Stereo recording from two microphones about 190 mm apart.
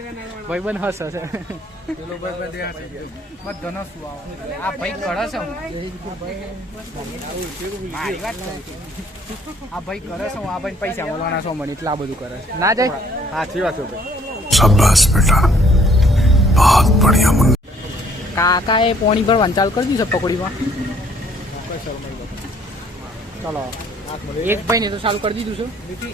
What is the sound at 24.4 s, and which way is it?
Speech, 15° right (ahead or behind).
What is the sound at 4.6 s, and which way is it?
Speech, 5° left (ahead or behind).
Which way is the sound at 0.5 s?
5° right (ahead or behind).